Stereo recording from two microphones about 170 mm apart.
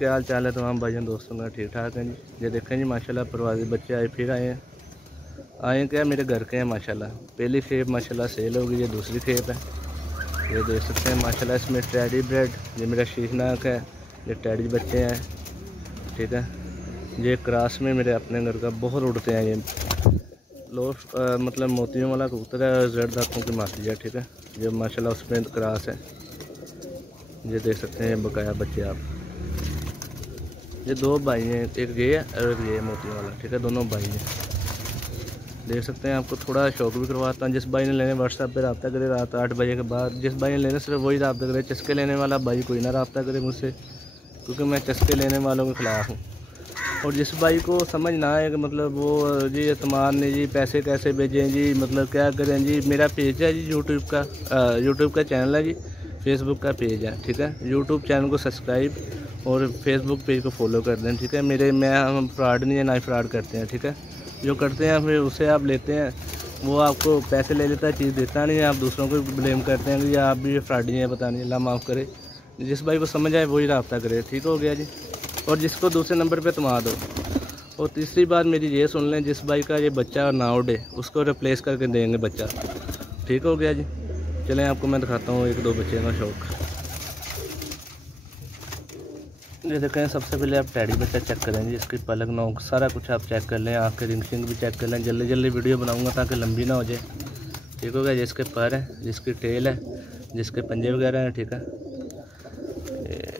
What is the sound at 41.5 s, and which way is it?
Speech, 5° right (ahead or behind).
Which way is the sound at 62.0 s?
5° left (ahead or behind).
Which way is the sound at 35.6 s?
Centre (ahead or behind).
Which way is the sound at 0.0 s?
5° left (ahead or behind).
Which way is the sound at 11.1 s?
5° left (ahead or behind).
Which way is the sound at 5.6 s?
5° left (ahead or behind).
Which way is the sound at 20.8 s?
10° left (ahead or behind).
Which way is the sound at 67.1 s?
10° left (ahead or behind).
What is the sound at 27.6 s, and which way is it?
Speech, centre (ahead or behind).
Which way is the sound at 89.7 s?
10° right (ahead or behind).